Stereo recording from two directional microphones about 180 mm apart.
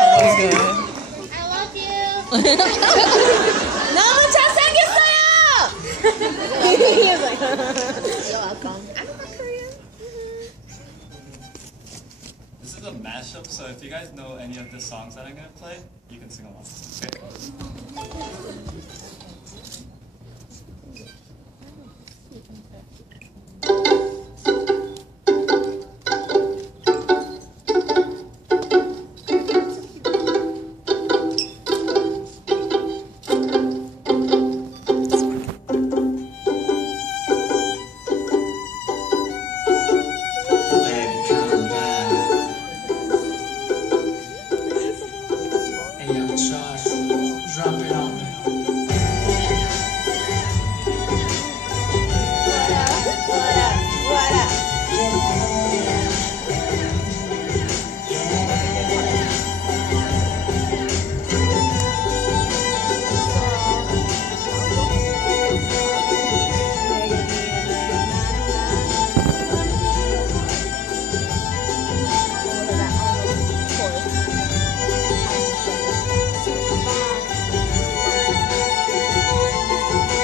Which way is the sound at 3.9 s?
25° right (ahead or behind).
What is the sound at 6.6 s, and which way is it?
Speech, 20° right (ahead or behind).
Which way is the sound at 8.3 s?
30° right (ahead or behind).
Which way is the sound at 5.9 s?
45° right (ahead or behind).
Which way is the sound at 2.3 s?
30° left (ahead or behind).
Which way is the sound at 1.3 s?
50° right (ahead or behind).